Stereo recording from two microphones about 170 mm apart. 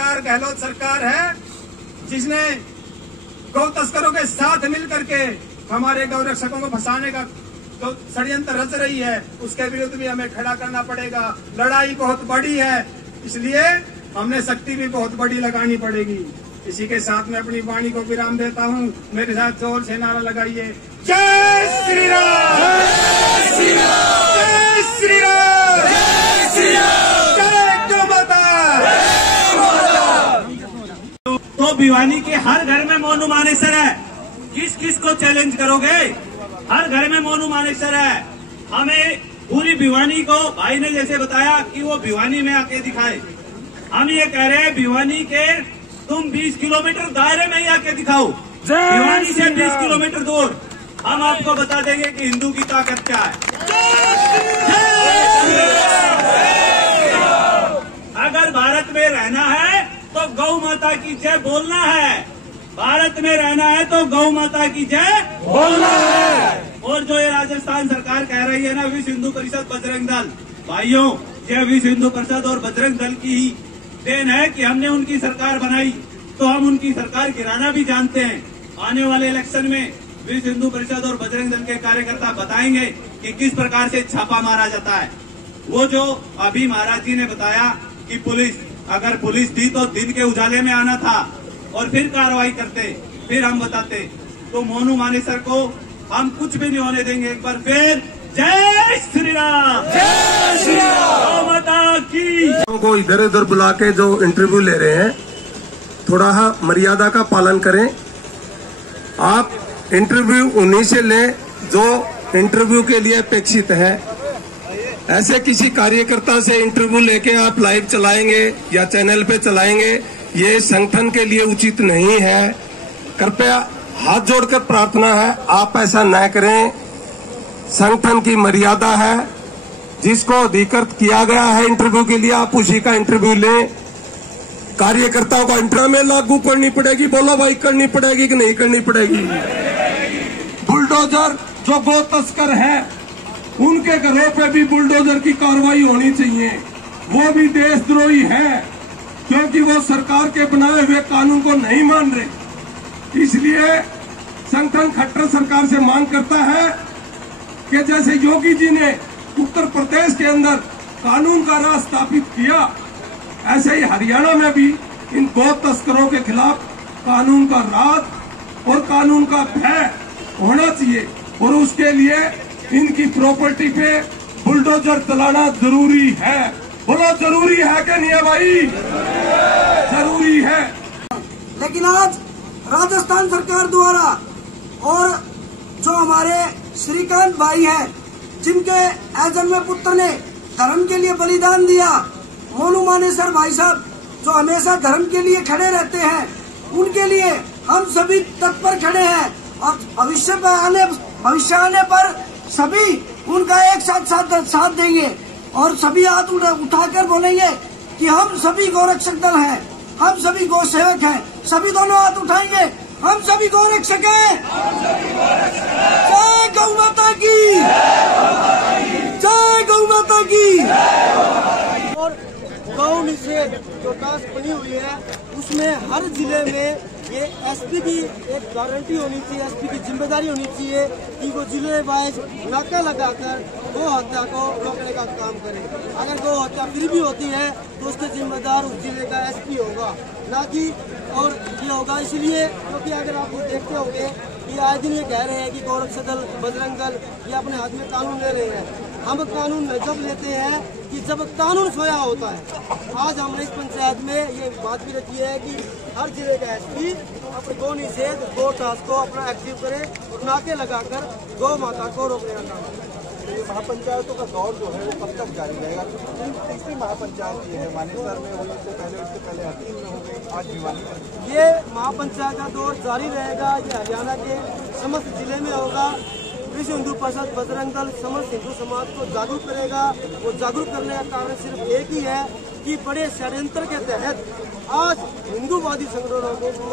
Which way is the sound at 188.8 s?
20° right (ahead or behind).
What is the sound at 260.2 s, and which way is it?
Speech, 10° right (ahead or behind).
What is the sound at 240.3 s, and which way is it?
Speech, 40° right (ahead or behind).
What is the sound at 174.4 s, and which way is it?
A man's voice, 40° right (ahead or behind).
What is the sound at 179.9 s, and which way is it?
A man's voice, 85° right.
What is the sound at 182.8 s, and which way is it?
Speech, 20° right (ahead or behind).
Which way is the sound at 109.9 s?
10° right (ahead or behind).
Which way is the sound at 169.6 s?
90° right.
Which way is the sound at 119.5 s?
50° right (ahead or behind).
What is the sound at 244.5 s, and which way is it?
Speech, 35° right (ahead or behind).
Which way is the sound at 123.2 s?
30° right (ahead or behind).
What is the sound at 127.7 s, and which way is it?
A woman's voice, 5° right (ahead or behind).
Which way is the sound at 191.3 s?
25° right (ahead or behind).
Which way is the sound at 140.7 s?
25° right (ahead or behind).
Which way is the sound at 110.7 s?
20° right (ahead or behind).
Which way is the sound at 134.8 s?
20° left (ahead or behind).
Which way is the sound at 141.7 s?
50° right (ahead or behind).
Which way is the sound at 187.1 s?
20° right (ahead or behind).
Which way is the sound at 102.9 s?
25° left (ahead or behind).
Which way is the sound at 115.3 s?
40° right (ahead or behind).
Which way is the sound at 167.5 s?
90° right.